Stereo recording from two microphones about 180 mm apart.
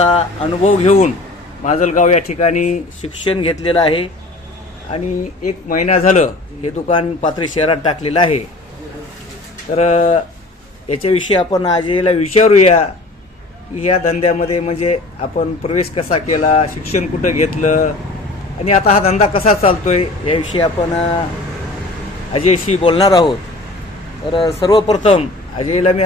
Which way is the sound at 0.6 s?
40° left (ahead or behind).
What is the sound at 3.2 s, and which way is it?
Speech, 25° left (ahead or behind).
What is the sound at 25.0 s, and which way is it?
A man's voice, 35° left (ahead or behind).